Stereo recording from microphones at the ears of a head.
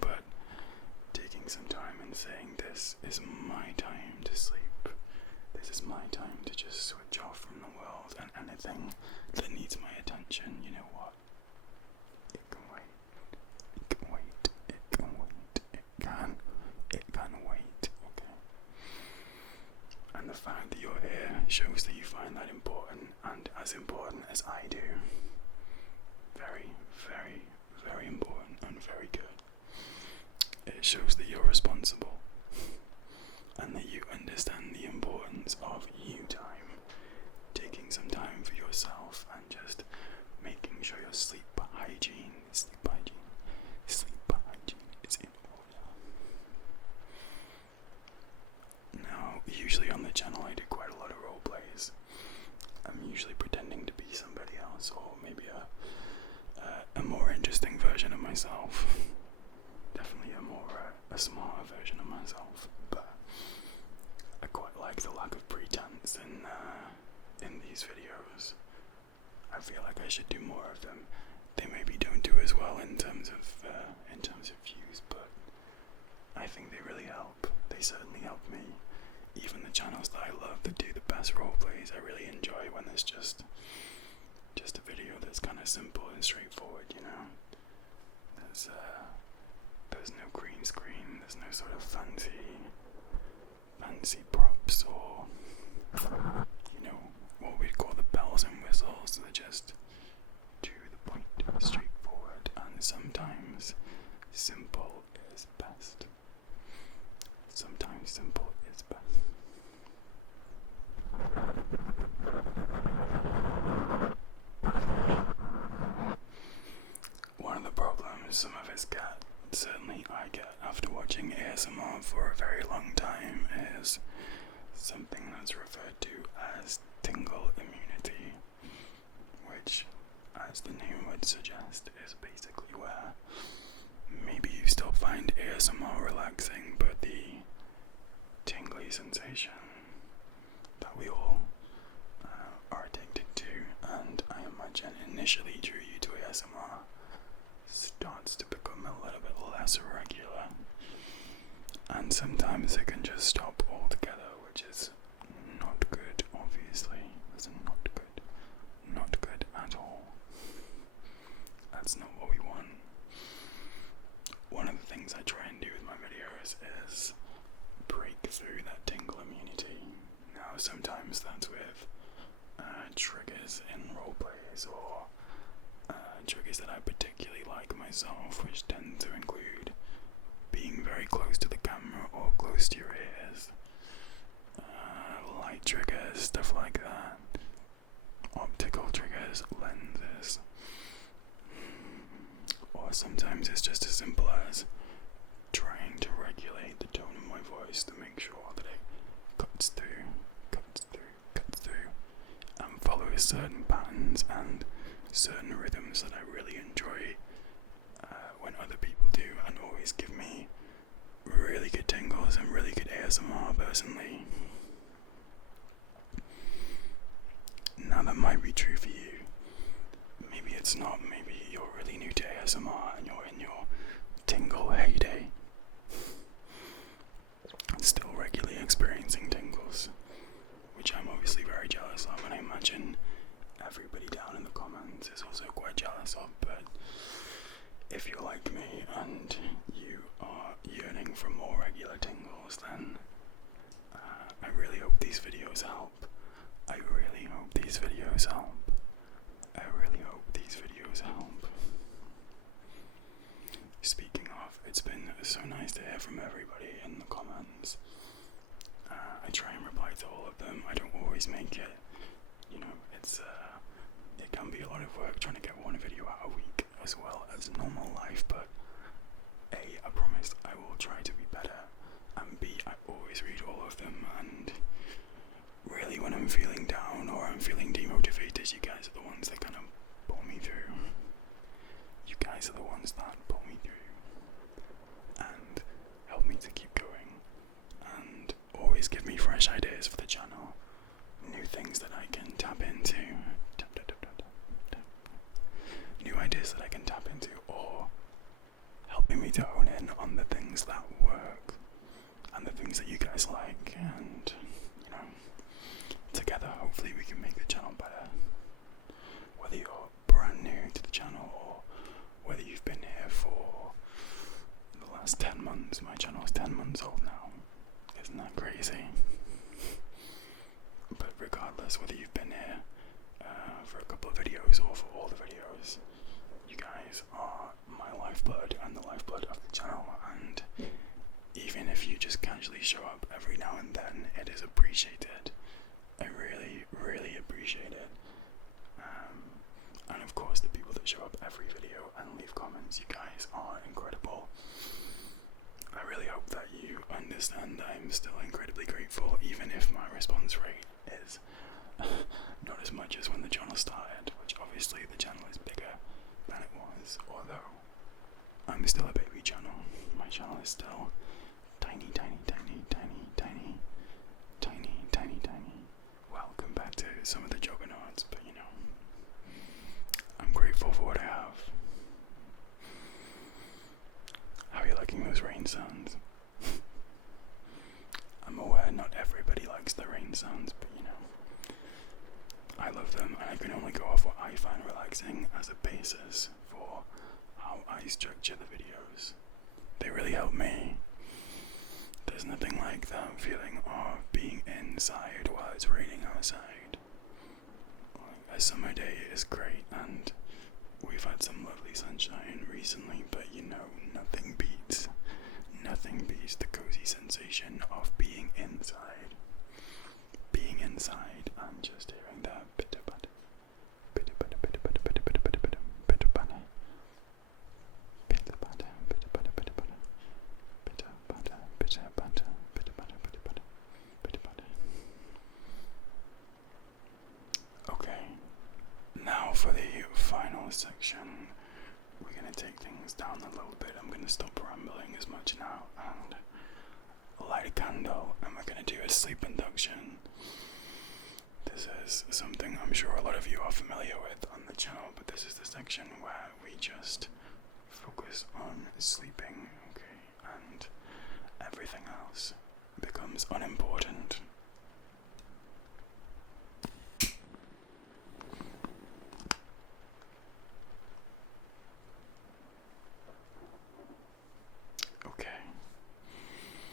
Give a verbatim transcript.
but taking some time and saying, this is my time to sleep. This is my time to just switch off from the world, and anything that needs my attention, you know what? It can wait. It can wait. It can wait. It can. It can wait. Okay. And the fact that you're here shows that you find that important, and as important as I do. Very, very, very important and very good. It shows that you're responsible and that you understand the importance of you time, taking some time for yourself and just making sure your sleep hygiene, sleep hygiene, sleep hygiene is in order. Now, usually on the channel I do quite a lot of role plays. I'm usually pretending to be somebody else, or maybe a uh, a more interesting version of myself. Definitely a more uh, a smarter version of myself, but I quite like the lack of pretense in uh, in these videos. I feel like I should do more of them. They maybe don't do as well in terms of uh, in terms of views, but I think they really help. They certainly help me. Even the channels that I love that do the best roleplays, I really enjoy when there's just just a video that's kind of simple and straightforward, you know. There's uh, there's no green screen, there's no sort of fancy fancy props or, you know, what we'd call the bells and whistles. They're just to the point, straightforward, and sometimes simple is best. Sometimes simple is best. One of the problems some of us get, certainly I get after watching A S M R for a very long time, is something that's referred to as tingle immunity, which, as the name would suggest, is basically where maybe you still find A S M R relaxing, but the tingly sensation that we all uh, are addicted to, and I imagine initially drew you to A S M R, starts to become a little bit less regular, and sometimes it can just stop altogether, which is not good, obviously. That's not good. Not good at all. That's not what we want. One of the things I try and do with my videos is break through that tingle immunity. Now, sometimes that's with uh, triggers in roleplays, or uh, triggers that I particularly like myself, which tend to include being very close to the camera or close to your ears, uh, light triggers, stuff like that, optical triggers, lenses, or sometimes it's just as simple as trying to regulate the tone of my voice to make sure that it cuts through, cuts through, cuts through, and follows certain patterns and certain rhythms that I really enjoy uh, when other people do, and always give me really good tingles and really good A S M R personally. Now, that might be true for you. Maybe it's not. Maybe you're really new to A S M R and you're in your tingle heyday, still regularly experiencing tingles, which I'm obviously very jealous of, and I imagine everybody down in the comments is also quite jealous of. But if you're like me and you are yearning for more regular tingles, then uh, I really hope these videos help. I really hope these videos help. I really hope these videos help. Speaking of, it's been so nice to hear from everybody in the comments. Uh, I try and reply to all of them. I don't always make it. You know, it's uh, it can be a lot of work trying to get one video out a week as well as normal life, but A, I promised I will try to be better, and B, I always read all of them, and really when I'm feeling down or I'm feeling demotivated, you guys are the ones that kind of pull me through. You guys are the ones that pull me through and help me to keep going, and always give me fresh ideas for the channel, new things that I can tap into, tap, tap, tap, tap, tap. new ideas that I can tap into, or helping me to hone in on the things that work and the things that you guys like, and you know, together hopefully we can make the channel better. Whether you're brand new to the channel or whether you've been here for the last ten months, my channel is ten months old now. Isn't that crazy? But regardless, whether you've been here uh, for a couple of videos or for all the videos, you guys are my lifeblood and the lifeblood of the channel, and even if you just casually show up every now and then, it is appreciated. I really, really appreciate it. Um, and of course the people that show up every video and leave comments, you guys are incredible. I really hope that you understand that I'm still incredibly grateful, even if my response rate is not as much as when the channel started, which obviously the channel is bigger than it was, although I'm still a baby channel. My channel is still tiny, tiny, tiny, tiny, tiny, tiny, tiny, tiny. Well, compared to some of the juggernauts, but you know, I'm grateful for what I have. How are you liking those rain sounds? I'm aware not everybody likes the rain sounds, but you know, I love them, and I can only go off what I find relaxing as a basis for how I structure the videos. They really help me. There's nothing like that feeling of being inside while it's raining outside. Like, a summer day is great, and we've had some lovely sunshine recently, but you know, nothing beats, nothing beats the cozy sensation of being inside. Being inside and just hearing that bitter butter, bitter butter, bitter butter, bitter butter, bitter butter, bitter butter, bitter butter, bitter butter, bitter butter, bitter butter, bitter butter, bitter butter, bitter butter, bitter butter. Okay, now for the final section, we're going to take things down a little bit. I'm going to stop rambling as much now and light a candle, and we're going to do a sleep induction. This is something I'm sure a lot of you are familiar with on the channel, but this is the section where we just focus on sleeping, okay, and everything else becomes unimportant. Okay,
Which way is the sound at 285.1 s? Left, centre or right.
Right.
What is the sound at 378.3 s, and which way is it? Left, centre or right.
Whispering, left.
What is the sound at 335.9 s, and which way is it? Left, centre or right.
Whispering, right.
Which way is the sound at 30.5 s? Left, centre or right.
Right.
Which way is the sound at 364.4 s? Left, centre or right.
Right.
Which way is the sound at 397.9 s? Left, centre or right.
Left.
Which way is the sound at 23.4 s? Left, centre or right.
Centre.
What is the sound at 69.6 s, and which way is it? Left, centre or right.
Speech, left.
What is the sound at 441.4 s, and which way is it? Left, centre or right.
Speech, right.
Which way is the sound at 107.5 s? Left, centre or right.
Left.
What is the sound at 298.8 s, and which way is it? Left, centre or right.
Whispering, right.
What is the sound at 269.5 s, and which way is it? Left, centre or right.
Speech, left.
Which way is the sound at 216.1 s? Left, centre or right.
Left.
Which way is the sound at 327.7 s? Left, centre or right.
Right.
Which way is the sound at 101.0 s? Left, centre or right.
Left.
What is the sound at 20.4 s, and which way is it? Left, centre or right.
Speech, left.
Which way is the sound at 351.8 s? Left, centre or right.
Right.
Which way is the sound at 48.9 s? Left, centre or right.
Left.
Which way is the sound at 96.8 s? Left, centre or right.
Right.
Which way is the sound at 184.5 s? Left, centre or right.
Right.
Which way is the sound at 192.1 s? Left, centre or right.
Left.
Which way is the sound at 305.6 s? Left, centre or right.
Left.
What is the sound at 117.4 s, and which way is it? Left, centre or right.
Whispering, left.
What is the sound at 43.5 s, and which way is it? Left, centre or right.
Whispering, right.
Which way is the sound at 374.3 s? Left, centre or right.
Right.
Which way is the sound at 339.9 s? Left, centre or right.
Left.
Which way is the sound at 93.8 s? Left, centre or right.
Right.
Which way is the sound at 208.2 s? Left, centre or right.
Left.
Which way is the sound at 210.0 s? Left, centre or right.
Left.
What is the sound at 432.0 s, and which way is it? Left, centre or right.
Speech, left.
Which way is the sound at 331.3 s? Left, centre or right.
Left.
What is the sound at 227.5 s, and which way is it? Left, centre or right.
Whispering, right.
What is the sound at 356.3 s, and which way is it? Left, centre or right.
Whispering, right.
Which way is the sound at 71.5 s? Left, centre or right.
Right.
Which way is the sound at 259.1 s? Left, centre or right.
Left.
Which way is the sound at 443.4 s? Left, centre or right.
Right.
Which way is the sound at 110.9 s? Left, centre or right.
Left.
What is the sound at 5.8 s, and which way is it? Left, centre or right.
Speech, right.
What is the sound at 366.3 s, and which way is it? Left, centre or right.
Whispering, left.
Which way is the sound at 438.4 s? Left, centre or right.
Right.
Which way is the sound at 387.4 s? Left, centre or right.
Right.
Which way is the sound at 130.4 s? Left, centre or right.
Left.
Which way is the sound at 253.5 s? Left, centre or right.
Left.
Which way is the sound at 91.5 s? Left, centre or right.
Left.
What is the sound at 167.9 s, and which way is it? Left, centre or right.
Whispering, right.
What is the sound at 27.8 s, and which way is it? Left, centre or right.
Whispering, right.